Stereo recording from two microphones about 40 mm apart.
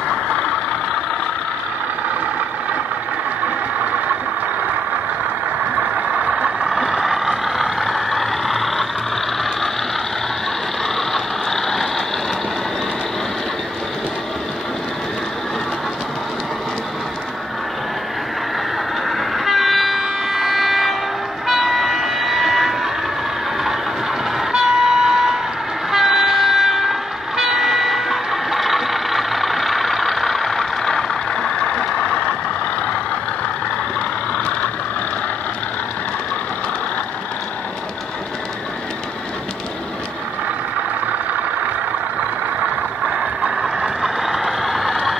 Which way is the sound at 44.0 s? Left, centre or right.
Centre.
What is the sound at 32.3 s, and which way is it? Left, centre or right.
Vehicle, left.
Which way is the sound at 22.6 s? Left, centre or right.
Centre.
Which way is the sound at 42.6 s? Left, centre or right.
Right.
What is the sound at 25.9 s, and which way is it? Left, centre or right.
Train, centre.